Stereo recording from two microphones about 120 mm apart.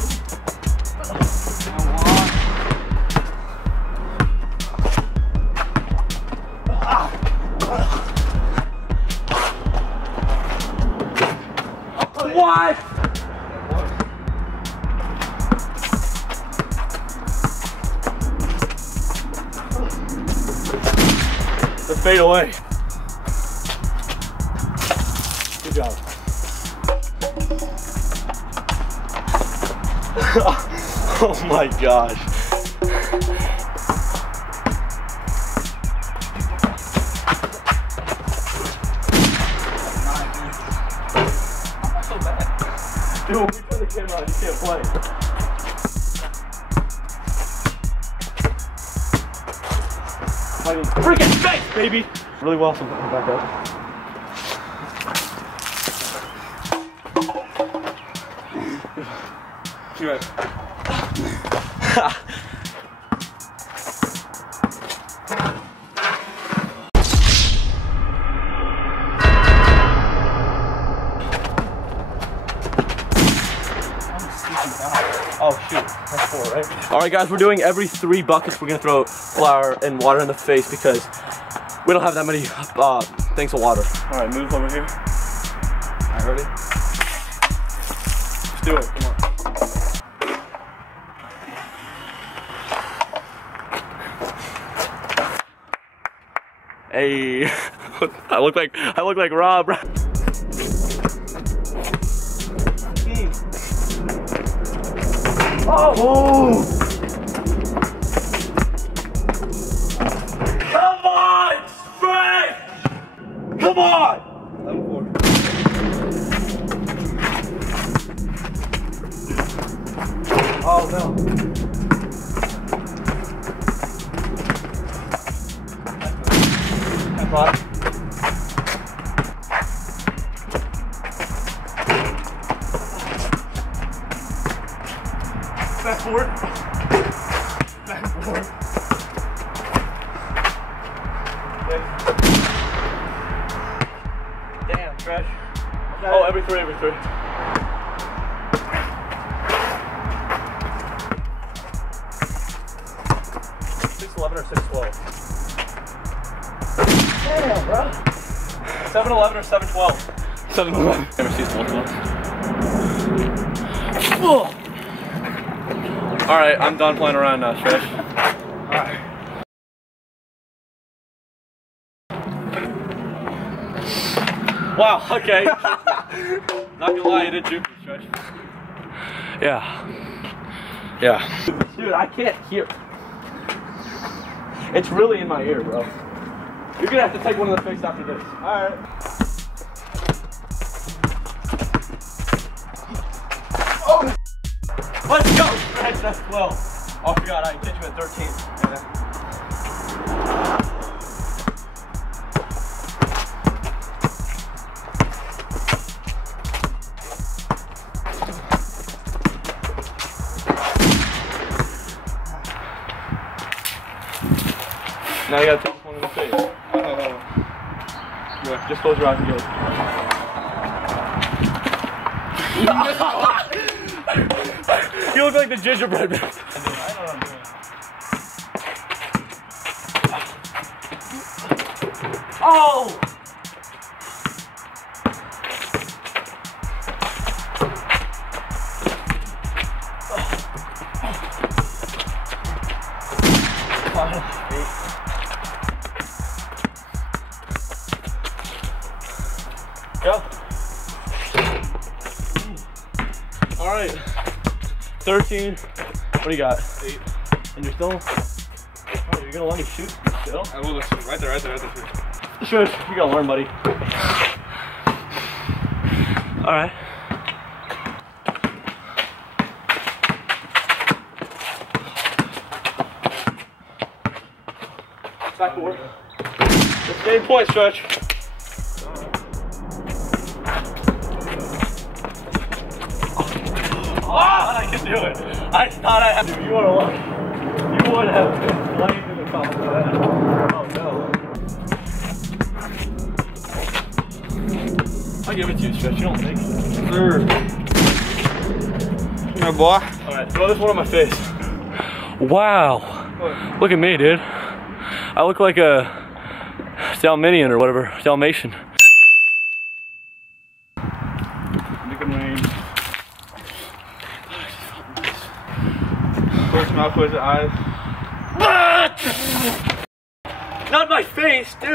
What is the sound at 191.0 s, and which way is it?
Music, centre (ahead or behind).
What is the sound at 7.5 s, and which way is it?
Music, centre (ahead or behind).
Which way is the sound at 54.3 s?
5° left (ahead or behind).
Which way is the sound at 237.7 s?
10° left (ahead or behind).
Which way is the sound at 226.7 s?
Centre (ahead or behind).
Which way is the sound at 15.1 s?
Centre (ahead or behind).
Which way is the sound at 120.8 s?
Centre (ahead or behind).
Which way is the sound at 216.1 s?
Centre (ahead or behind).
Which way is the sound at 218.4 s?
5° left (ahead or behind).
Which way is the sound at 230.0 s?
Centre (ahead or behind).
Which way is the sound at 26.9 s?
25° right (ahead or behind).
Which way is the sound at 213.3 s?
Centre (ahead or behind).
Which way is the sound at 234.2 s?
10° left (ahead or behind).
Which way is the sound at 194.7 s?
Centre (ahead or behind).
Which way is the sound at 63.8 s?
Centre (ahead or behind).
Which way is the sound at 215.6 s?
15° right (ahead or behind).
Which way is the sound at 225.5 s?
20° right (ahead or behind).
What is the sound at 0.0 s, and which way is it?
Music, centre (ahead or behind).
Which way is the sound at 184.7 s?
10° left (ahead or behind).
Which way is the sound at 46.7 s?
Centre (ahead or behind).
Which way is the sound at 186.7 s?
15° left (ahead or behind).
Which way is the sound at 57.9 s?
Centre (ahead or behind).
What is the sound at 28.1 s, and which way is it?
Music, centre (ahead or behind).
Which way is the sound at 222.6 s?
10° right (ahead or behind).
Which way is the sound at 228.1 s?
Centre (ahead or behind).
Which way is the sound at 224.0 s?
20° right (ahead or behind).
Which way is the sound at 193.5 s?
Centre (ahead or behind).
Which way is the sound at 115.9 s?
Centre (ahead or behind).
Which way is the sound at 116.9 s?
20° left (ahead or behind).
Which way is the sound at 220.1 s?
5° left (ahead or behind).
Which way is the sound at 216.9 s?
5° left (ahead or behind).